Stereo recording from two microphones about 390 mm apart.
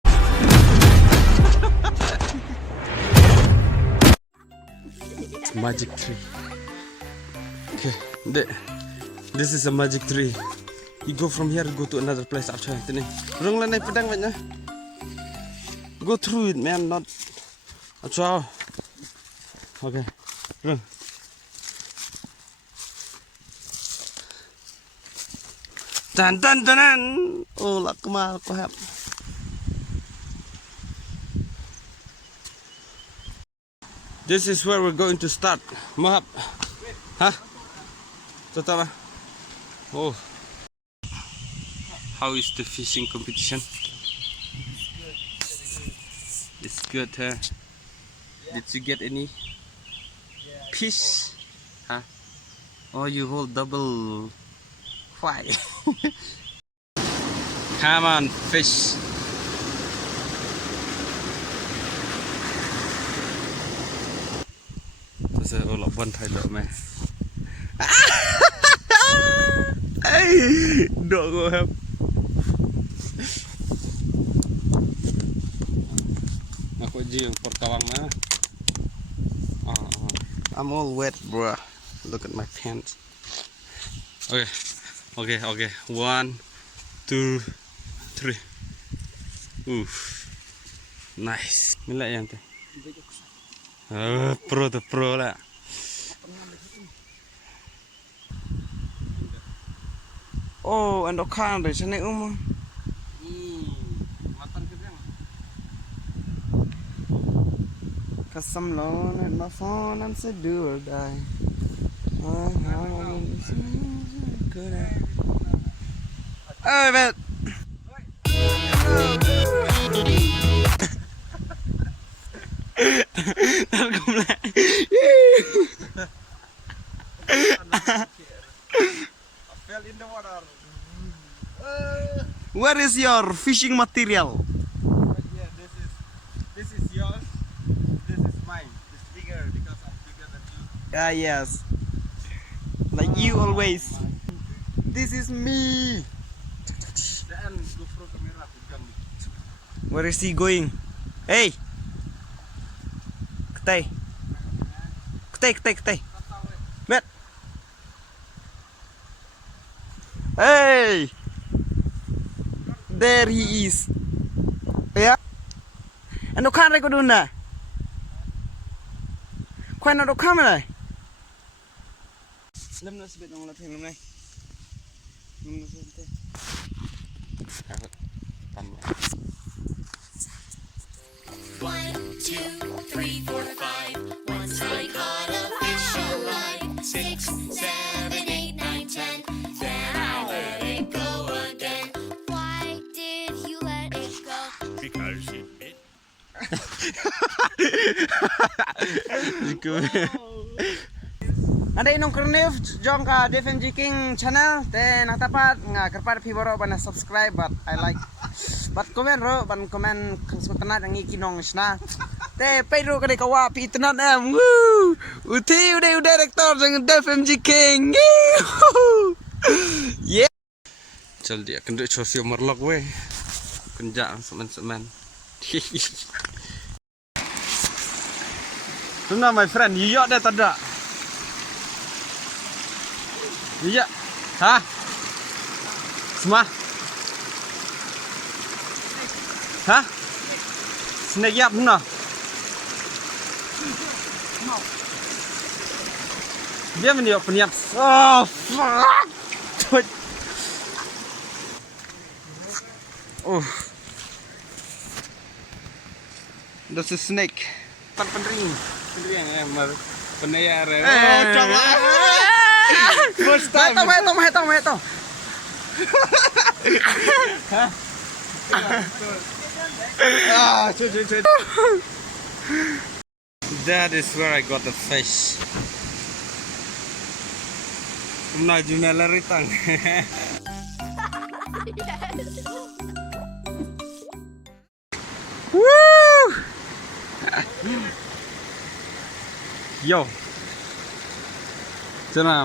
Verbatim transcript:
It's magic tree. Okay, the, this is a magic tree. You go from here, go to another place after that. Rung lên này pedang vậy nhá. Go through it, man, not. After. Okay, rung. Tan tan tan. Oh, lạc mà có hẹp. This is where we're going to start. Mahab. Huh? Totala. Oh. How is the fishing competition? It's good, huh? Did you get any fish? Huh? Oh, you hold double. Why? Come on, fish. This is all of one title, man. Hey, don't go help. Aku jiung perkawang mana? Oh, oh. I'm all wet, bro. Look at my pants. Okay, okay, okay. One, two, three. Oof, nice. Mila yang tu. Uh, pro tu pro lah. Oh, and okan dari sana umum. Cause I'm alone and my phone, I'm so do or die. Oh, good. Oh, man. Tergum lah. I fell in the water. Where is your fishing material? Yeah, this is this is yours. This is mine. It's bigger because I'm bigger than you. Ah, yes. Like oh, you always. This is me. Where is he going? Hey. Ketay. Ketay, ketay, ketay. Bet. Hey. There he is. Yeah. Ano kan reko doon na? Kuya na do kamera. Lam na sabit ng lating lam na. Lam na sabit. One, two, three, four, five. Once I caught a fish alive. Six, seven, eight, nine, ten. Then I let it go again. Why did you let it go? Because it bit. Ada inong kernev jong ka D F M G King channel te nang tapat nga kerpar piboro ba na subscribe but I like but comment ro ban comment kung tanat ang ikinong isna te pero kada kawa pi tanat am woo uti udah director jang D F M G King yeah chal dia kenduk sosio merlok we kenjak semen-semen. Tuna my friend yiyok dah tadak. Iya, hah? Semua? Hah? Snake yap mana? Dia meniup peniap. Oh fuck! Oh, that's a snake. Tan penring, penring ya, mar penayar. Oh coba. First time. Ito, ito, ito, ito. Ah, shoot, shoot, shoot. That is where I got the fish. Maju nelaritang. Woo! Yo. Sana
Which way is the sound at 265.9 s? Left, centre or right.
Centre.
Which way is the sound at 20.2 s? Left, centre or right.
Centre.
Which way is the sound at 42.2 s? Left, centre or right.
Centre.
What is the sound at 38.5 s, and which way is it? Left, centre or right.
Speech, centre.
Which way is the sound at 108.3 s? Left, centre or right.
Centre.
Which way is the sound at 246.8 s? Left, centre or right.
Centre.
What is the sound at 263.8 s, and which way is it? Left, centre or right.
Speech, centre.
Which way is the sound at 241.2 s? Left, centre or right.
Centre.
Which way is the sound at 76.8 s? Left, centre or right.
Centre.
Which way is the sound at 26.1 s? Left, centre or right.
Centre.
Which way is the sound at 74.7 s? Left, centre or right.
Left.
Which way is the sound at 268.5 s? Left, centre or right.
Centre.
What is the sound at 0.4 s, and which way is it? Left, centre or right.
Music, centre.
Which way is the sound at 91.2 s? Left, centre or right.
Centre.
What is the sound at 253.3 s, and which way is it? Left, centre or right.
Speech, centre.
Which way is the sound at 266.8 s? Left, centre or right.
Centre.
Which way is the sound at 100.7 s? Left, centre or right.
Centre.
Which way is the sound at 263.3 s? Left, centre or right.
Centre.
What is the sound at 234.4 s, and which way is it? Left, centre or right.
Speech, centre.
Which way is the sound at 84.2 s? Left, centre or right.
Centre.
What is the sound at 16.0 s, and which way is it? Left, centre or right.
Speech, centre.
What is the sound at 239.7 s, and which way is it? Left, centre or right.
Speech, centre.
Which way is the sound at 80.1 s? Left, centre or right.
Centre.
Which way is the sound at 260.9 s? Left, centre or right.
Centre.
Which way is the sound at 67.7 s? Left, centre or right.
Centre.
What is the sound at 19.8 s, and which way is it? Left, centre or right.
Speech, centre.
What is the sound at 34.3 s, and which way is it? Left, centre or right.
Speech, centre.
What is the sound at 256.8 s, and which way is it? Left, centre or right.
Speech, centre.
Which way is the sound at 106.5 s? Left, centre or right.
Right.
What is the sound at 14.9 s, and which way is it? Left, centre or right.
Ratchet, centre.